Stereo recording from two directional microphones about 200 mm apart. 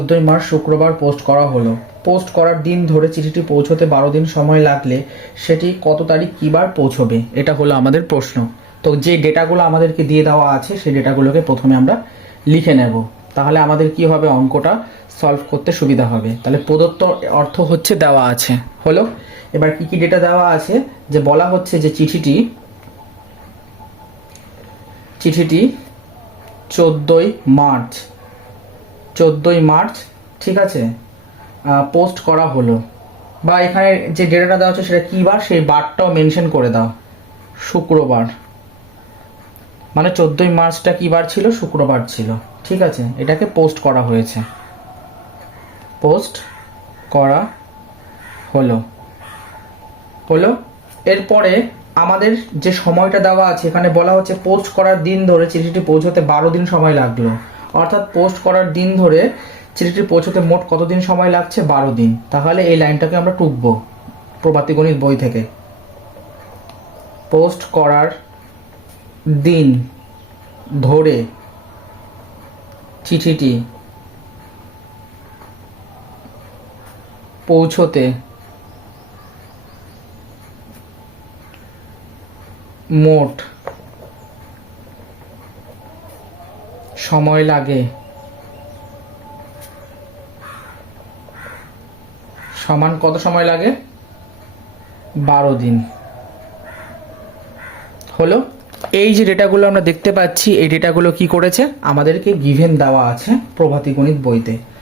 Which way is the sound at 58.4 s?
55° right (ahead or behind).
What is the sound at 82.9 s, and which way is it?
Speech, 55° right (ahead or behind).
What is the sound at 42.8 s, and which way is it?
Speech, 55° right (ahead or behind).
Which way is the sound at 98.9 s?
55° right (ahead or behind).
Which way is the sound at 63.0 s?
50° right (ahead or behind).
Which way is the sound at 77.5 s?
50° right (ahead or behind).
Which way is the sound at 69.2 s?
45° right (ahead or behind).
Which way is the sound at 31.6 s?
50° right (ahead or behind).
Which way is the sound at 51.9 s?
50° right (ahead or behind).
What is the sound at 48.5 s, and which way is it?
Speech, 55° right (ahead or behind).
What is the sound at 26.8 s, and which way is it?
Speech, 50° right (ahead or behind).